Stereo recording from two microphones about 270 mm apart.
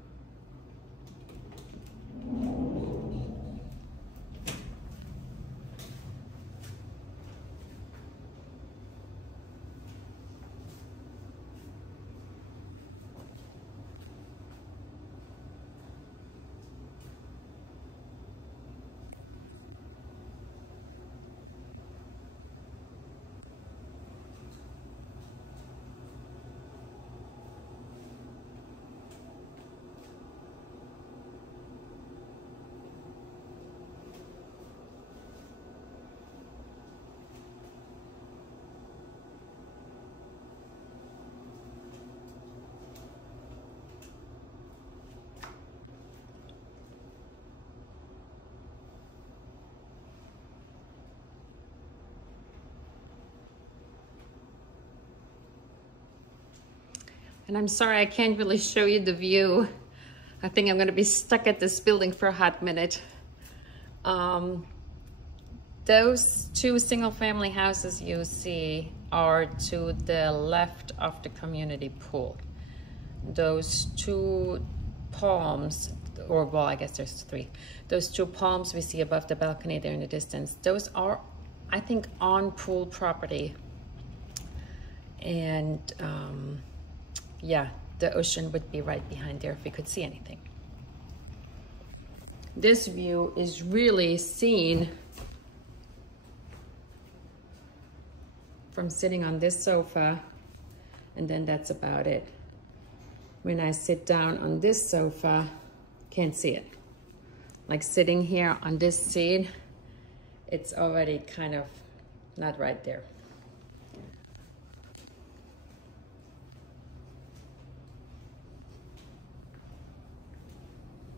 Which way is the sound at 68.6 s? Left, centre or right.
Centre.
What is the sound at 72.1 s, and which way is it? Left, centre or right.
Speech, right.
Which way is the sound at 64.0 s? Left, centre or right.
Centre.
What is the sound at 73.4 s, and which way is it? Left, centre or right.
Speech, centre.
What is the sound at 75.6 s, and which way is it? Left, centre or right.
A woman's voice, centre.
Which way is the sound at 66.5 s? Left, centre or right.
Centre.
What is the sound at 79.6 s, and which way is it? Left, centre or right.
Speech, centre.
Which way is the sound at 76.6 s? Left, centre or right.
Centre.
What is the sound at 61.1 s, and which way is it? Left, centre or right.
Speech, centre.